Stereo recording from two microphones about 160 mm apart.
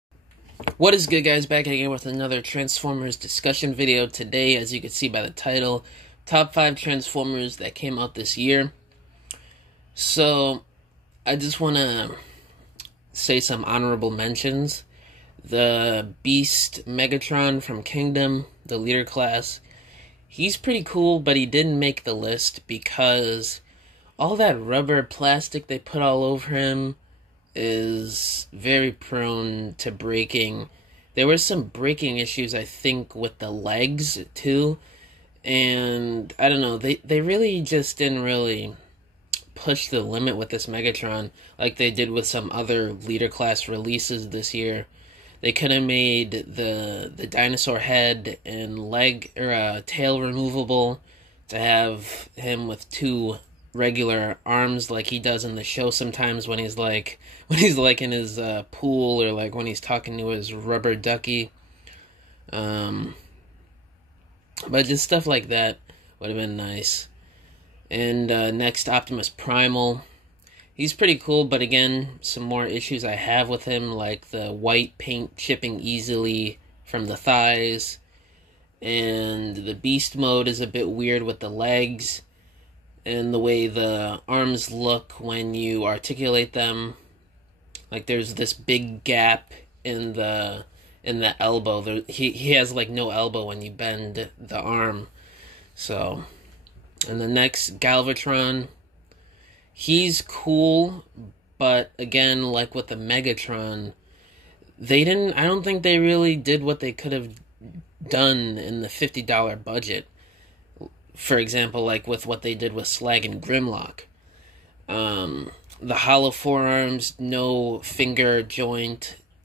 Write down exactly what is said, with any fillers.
What is good, guys? Back again with another Transformers discussion video today. As you can see by the title, top five Transformers that came out this year. So I just want to say some honorable mentions. The Beast Megatron from Kingdom, the leader class, he's pretty cool, but he didn't make the list because all that rubber plastic they put all over him is very prone to breaking. There were some breaking issues, I think, with the legs too, and I don't know, they, they really just didn't really push the limit with this Megatron like they did with some other leader class releases this year. They could have made the the dinosaur head and leg or uh, tail removable to have him with two regular arms like he does in the show sometimes when he's like when he's like in his uh, pool, or like when he's talking to his rubber ducky. Um, but just stuff like that would have been nice. And uh, next, Optimus Primal. He's pretty cool, but again, some more issues I have with him, like the white paint chipping easily from the thighs, and the Beast mode is a bit weird with the legs, and the way the arms look when you articulate them. Like there's this big gap in the in the elbow. There, he he has like no elbow when you bend the arm. So, and the next, Galvatron. He's cool, but again, like with the Megatron, they didn't, I don't think they really did what they could have done in the fifty dollar budget. For example, like with what they did with Slag and Grimlock. Um, the hollow forearms, no finger joint,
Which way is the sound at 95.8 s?
40° right (ahead or behind).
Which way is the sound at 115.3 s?
35° right (ahead or behind).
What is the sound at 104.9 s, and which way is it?
Speech, 40° right (ahead or behind).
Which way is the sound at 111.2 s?
40° right (ahead or behind).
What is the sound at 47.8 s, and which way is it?
Speech, 45° right (ahead or behind).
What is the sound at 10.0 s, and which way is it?
Speech, 35° right (ahead or behind).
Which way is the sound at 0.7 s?
35° right (ahead or behind).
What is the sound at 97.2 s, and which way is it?
Speech, 40° right (ahead or behind).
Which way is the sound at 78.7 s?
50° right (ahead or behind).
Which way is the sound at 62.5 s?
55° right (ahead or behind).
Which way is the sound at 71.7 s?
45° right (ahead or behind).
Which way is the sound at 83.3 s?
45° right (ahead or behind).